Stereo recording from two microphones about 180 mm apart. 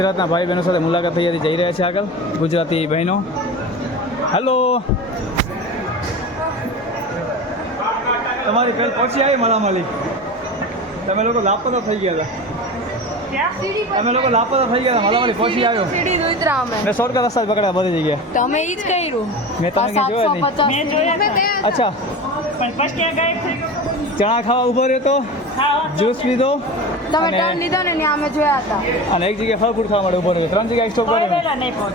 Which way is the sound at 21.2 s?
55° left (ahead or behind).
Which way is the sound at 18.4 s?
40° left (ahead or behind).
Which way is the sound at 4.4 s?
35° left (ahead or behind).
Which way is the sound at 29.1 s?
35° left (ahead or behind).